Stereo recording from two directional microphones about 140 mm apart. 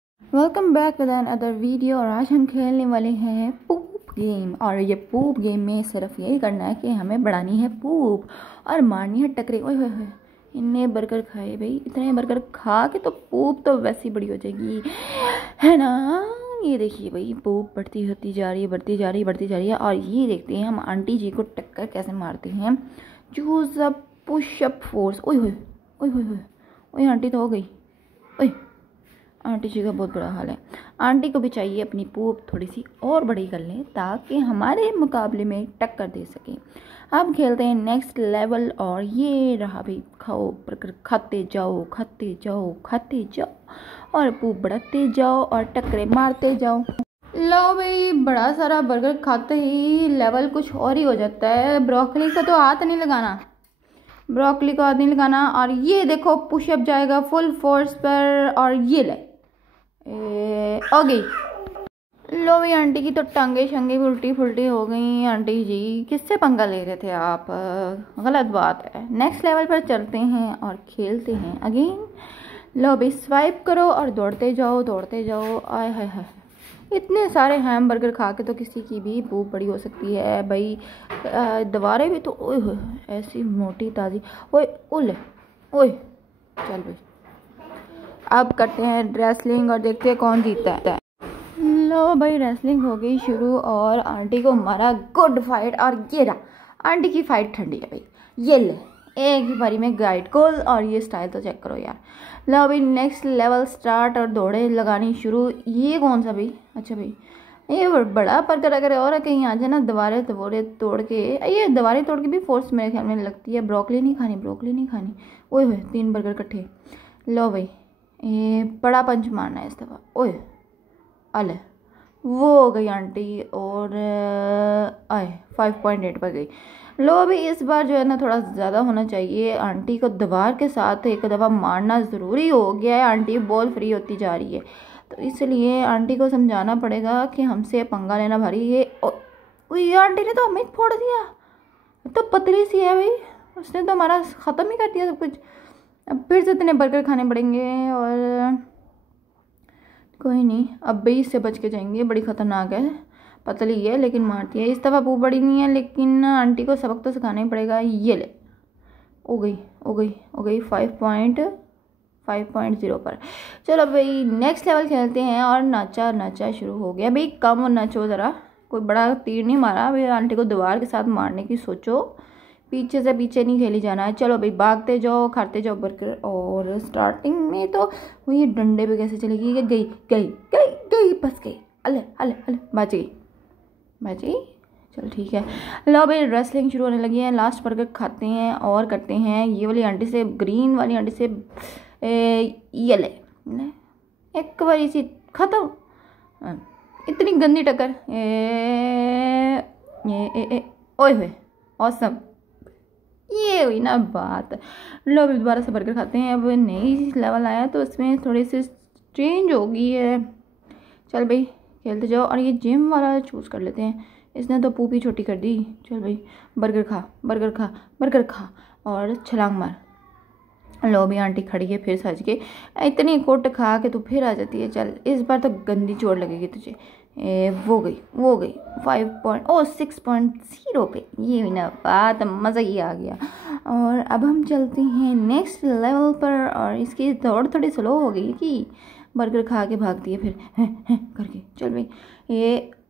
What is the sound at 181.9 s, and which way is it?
A woman's voice, 20° left (ahead or behind).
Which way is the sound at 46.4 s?
25° left (ahead or behind).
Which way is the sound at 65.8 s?
15° left (ahead or behind).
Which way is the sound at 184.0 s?
5° left (ahead or behind).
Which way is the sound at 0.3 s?
35° left (ahead or behind).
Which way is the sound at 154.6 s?
15° left (ahead or behind).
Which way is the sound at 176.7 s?
35° left (ahead or behind).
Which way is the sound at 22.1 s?
15° left (ahead or behind).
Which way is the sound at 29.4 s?
10° left (ahead or behind).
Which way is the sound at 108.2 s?
25° left (ahead or behind).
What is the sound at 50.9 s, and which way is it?
Speech, 15° left (ahead or behind).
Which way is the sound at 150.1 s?
15° left (ahead or behind).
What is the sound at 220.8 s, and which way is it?
A woman's voice, centre (ahead or behind).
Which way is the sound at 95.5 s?
20° left (ahead or behind).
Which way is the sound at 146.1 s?
10° left (ahead or behind).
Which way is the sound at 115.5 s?
15° left (ahead or behind).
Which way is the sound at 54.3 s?
10° left (ahead or behind).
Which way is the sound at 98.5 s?
35° left (ahead or behind).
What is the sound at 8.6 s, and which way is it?
A woman's voice, 10° left (ahead or behind).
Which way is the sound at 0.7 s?
25° left (ahead or behind).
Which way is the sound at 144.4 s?
15° left (ahead or behind).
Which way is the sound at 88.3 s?
15° left (ahead or behind).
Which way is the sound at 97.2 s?
25° left (ahead or behind).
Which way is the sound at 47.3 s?
40° left (ahead or behind).